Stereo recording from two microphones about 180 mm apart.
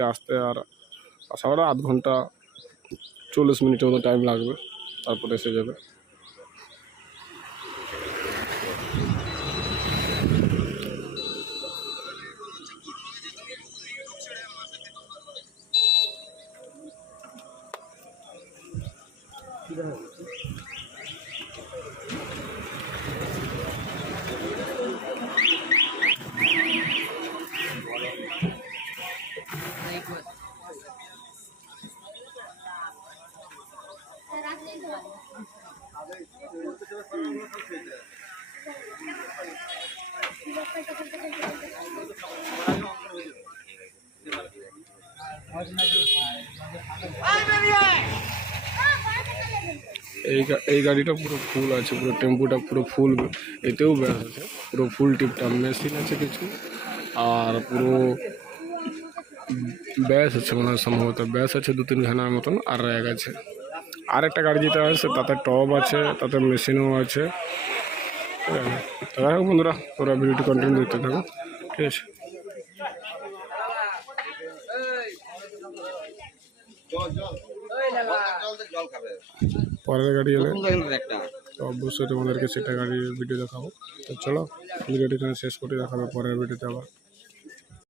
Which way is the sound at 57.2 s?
5° right (ahead or behind).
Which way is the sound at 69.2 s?
Centre (ahead or behind).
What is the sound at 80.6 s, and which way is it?
Speech, 20° left (ahead or behind).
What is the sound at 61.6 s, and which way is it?
Speech, 25° right (ahead or behind).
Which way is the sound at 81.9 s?
30° right (ahead or behind).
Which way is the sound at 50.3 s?
5° right (ahead or behind).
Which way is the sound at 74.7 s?
60° right (ahead or behind).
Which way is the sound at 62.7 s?
15° right (ahead or behind).